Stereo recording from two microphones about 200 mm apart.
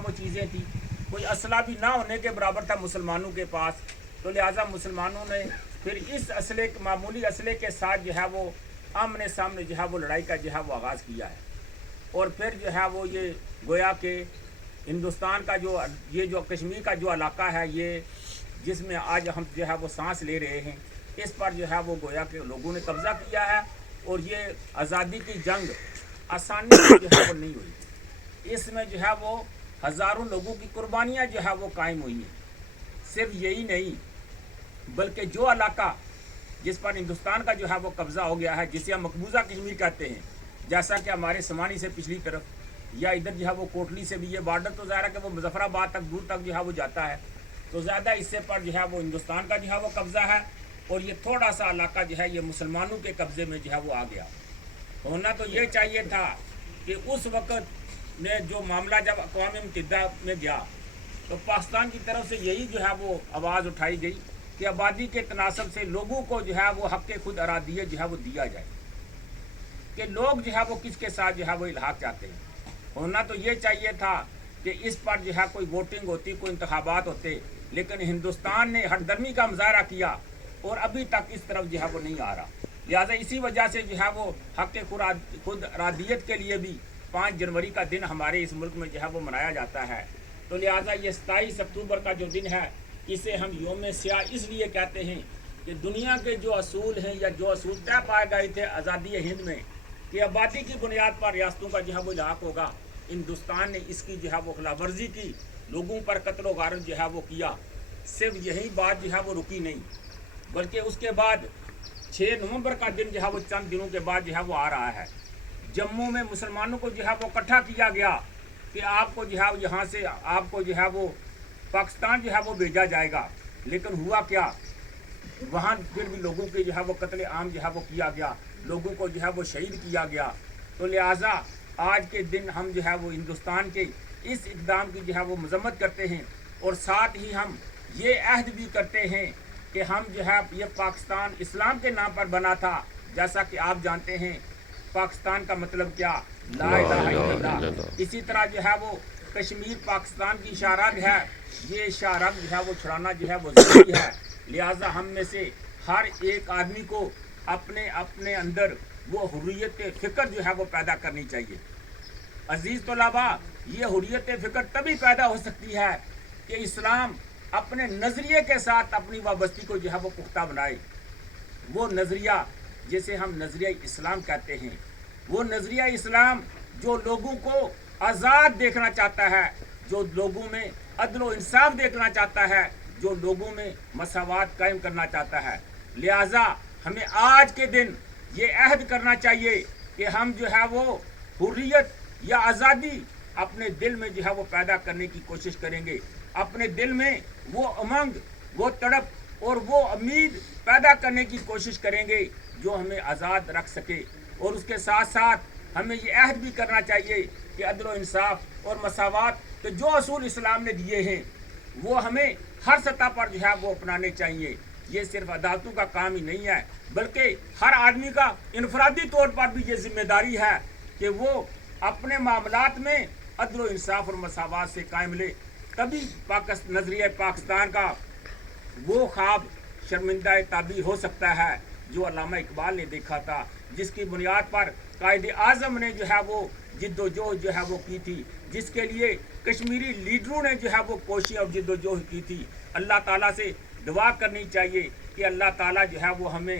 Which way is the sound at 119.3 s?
20° right (ahead or behind).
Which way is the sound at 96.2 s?
50° left (ahead or behind).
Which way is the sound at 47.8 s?
30° right (ahead or behind).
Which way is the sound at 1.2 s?
10° right (ahead or behind).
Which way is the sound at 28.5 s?
10° right (ahead or behind).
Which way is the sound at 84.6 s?
15° right (ahead or behind).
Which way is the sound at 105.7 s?
15° left (ahead or behind).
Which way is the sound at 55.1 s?
55° right (ahead or behind).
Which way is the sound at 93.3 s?
35° left (ahead or behind).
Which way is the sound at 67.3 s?
10° right (ahead or behind).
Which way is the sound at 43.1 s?
10° right (ahead or behind).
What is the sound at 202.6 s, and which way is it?
A man's voice, 5° right (ahead or behind).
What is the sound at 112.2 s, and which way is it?
A man's voice, 40° left (ahead or behind).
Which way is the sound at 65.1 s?
10° right (ahead or behind).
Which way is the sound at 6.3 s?
10° right (ahead or behind).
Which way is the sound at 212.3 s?
Centre (ahead or behind).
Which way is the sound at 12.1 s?
15° right (ahead or behind).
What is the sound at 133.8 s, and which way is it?
Speech, 55° right (ahead or behind).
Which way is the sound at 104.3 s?
35° left (ahead or behind).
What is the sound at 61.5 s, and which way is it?
Speech, 45° right (ahead or behind).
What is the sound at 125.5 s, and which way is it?
Speech, 15° right (ahead or behind).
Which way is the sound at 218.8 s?
15° right (ahead or behind).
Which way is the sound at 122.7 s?
15° right (ahead or behind).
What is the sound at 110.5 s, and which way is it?
A man's voice, 60° left (ahead or behind).